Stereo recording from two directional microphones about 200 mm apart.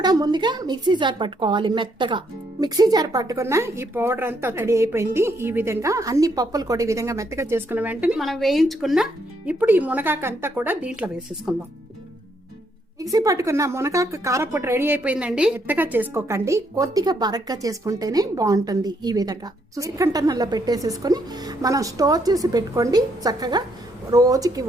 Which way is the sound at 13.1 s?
15° right (ahead or behind).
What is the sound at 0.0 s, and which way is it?
A woman's voice, 20° right (ahead or behind).